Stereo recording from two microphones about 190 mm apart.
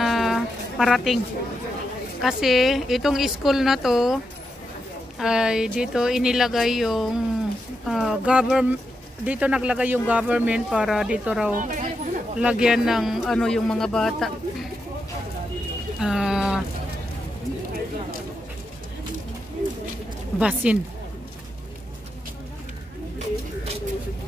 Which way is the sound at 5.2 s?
5° right (ahead or behind).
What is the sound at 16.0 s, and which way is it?
Speech, 5° right (ahead or behind).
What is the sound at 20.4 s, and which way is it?
Speech, 5° right (ahead or behind).